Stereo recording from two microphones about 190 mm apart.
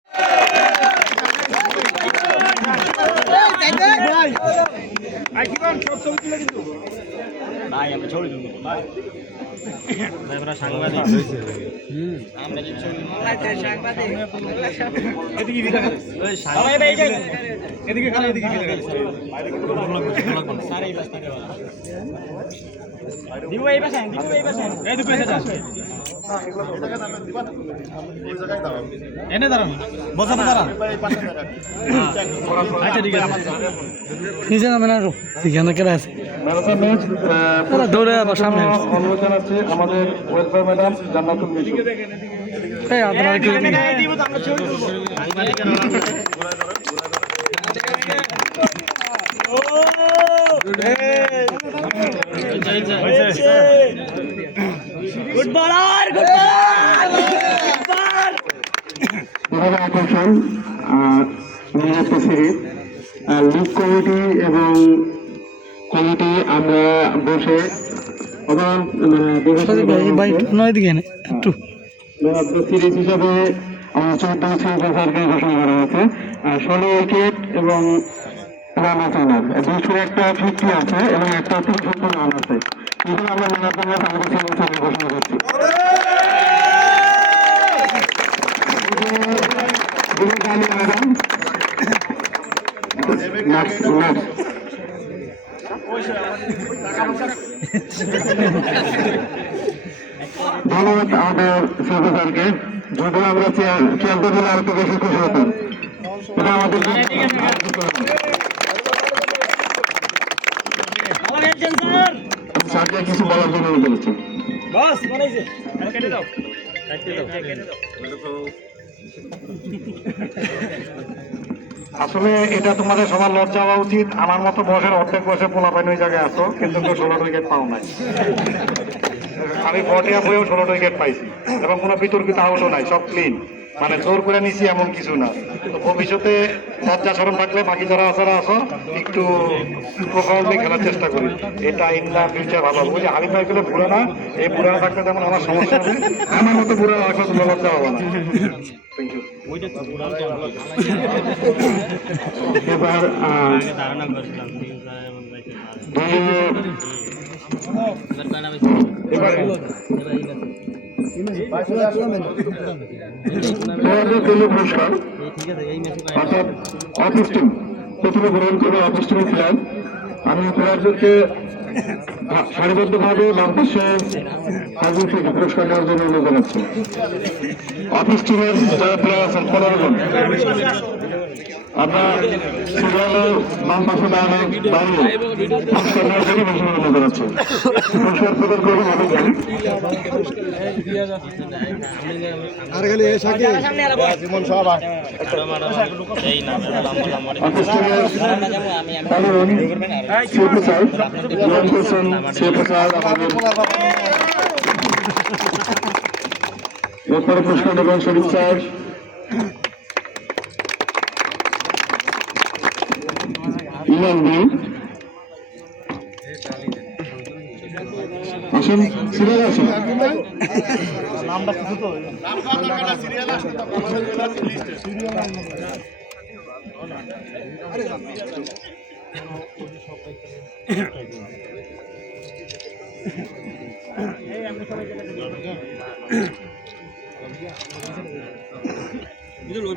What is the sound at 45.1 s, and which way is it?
A man's voice, 65° left (ahead or behind).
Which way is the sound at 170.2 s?
60° left (ahead or behind).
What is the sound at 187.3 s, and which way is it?
Speech, 20° left (ahead or behind).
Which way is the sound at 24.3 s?
55° left (ahead or behind).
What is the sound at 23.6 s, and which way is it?
A man's voice, 65° left (ahead or behind).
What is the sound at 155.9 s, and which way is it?
Speech, 40° left (ahead or behind).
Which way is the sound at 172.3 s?
55° left (ahead or behind).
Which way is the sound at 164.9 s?
20° left (ahead or behind).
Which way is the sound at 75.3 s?
55° left (ahead or behind).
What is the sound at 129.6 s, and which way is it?
A man's voice, 50° left (ahead or behind).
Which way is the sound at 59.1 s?
40° left (ahead or behind).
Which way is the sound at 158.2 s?
80° left.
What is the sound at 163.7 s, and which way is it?
A man's voice, 55° left (ahead or behind).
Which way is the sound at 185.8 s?
45° left (ahead or behind).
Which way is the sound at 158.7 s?
60° left (ahead or behind).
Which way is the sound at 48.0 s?
65° left (ahead or behind).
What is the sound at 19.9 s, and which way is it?
A man's voice, 45° left (ahead or behind).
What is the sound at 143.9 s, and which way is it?
A man's voice, 70° left (ahead or behind).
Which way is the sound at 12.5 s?
75° left (ahead or behind).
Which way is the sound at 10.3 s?
65° left (ahead or behind).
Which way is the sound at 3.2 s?
70° left (ahead or behind).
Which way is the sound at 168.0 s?
65° left (ahead or behind).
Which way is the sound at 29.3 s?
55° left (ahead or behind).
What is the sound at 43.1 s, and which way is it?
Speech, 70° left (ahead or behind).